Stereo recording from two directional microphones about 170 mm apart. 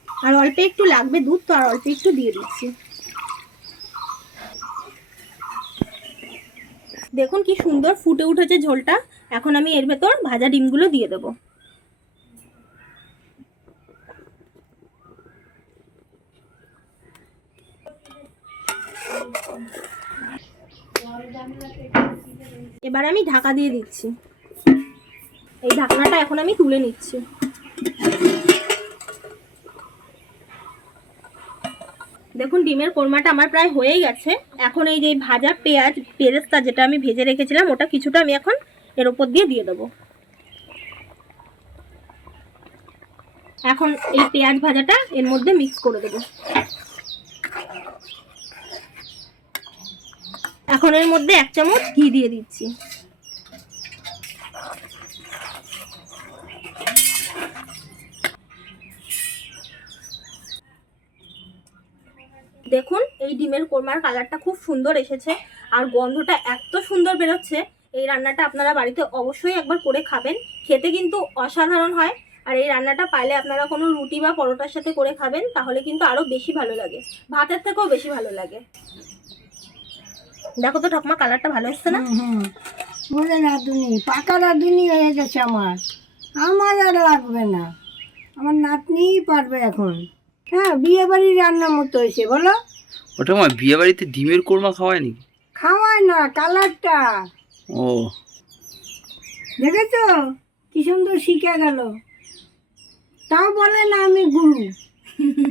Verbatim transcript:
আর অল্প একটু লাগবে দুধ, তো আর অল্প একটু দিয়ে দিচ্ছি। দেখুন কি সুন্দর ফুটে উঠেছে ঝোলটা। এখন আমি এর ভেতর ভাজা ডিমগুলো দিয়ে দেবো। এবার আমি ঢাকা দিয়ে দিচ্ছি। এই ঢাকনাটা এখন আমি তুলে নিচ্ছি। দেখুন ডিমের কোরমাটা আমার প্রায় হয়ে গেছে। এখন এই যে ভাজা পেঁয়াজ পেরেস্তা যেটা আমি ভেজে রেখেছিলাম ওটা কিছুটা আমি এখন এর উপর দিয়ে দিয়ে দেবো। এখন এই পেঁয়াজ ভাজাটা এর মধ্যে মিক্স করে দেবো। এখন এর মধ্যে এক চামচ ঘি দিয়ে দিচ্ছি। দেখুন এই ডিমের কোরমার কালারটা খুব সুন্দর এসেছে আর গন্ধটা এত সুন্দর বেরোচ্ছে। এই রান্নাটা আপনারা বাড়িতে অবশ্যই একবার করে খাবেন, খেতে কিন্তু অসাধারণ হয়। আর এই রান্নাটা পাইলে আপনারা কোনো রুটি বা পরোটার সাথে করে খাবেন, তাহলে কিন্তু আরও বেশি ভালো লাগে, ভাতের থেকেও বেশি ভালো লাগে। দেখো তো ঠাকুমা কালারটা ভালো এসছে না? বলে রাঁধুনি পাকা রাঁধুনি হয়ে গেছে আমার, আমার আর লাগবে না, আমার নাতনিই পারবে এখন। হ্যাঁ বিয়ে বাড়ির রান্নার মতো হয়েছে বলো। ওটা আমার বিয়ে বাড়িতে ডিমের কোরমা খাওয়ায় নাকি? খাওয়ায় না, কালারটা। ও দেখেছো কি সুন্দর শিখে গেল, তাও বলে না আমি গুরু।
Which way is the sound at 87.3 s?
50° right (ahead or behind).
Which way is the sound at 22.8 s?
60° right (ahead or behind).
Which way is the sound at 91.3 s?
10° left (ahead or behind).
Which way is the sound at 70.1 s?
30° left (ahead or behind).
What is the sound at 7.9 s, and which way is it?
Speech, 50° right (ahead or behind).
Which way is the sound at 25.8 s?
20° right (ahead or behind).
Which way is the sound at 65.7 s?
30° left (ahead or behind).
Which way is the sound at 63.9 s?
20° left (ahead or behind).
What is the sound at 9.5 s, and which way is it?
A woman's voice, 55° right (ahead or behind).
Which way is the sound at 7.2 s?
30° right (ahead or behind).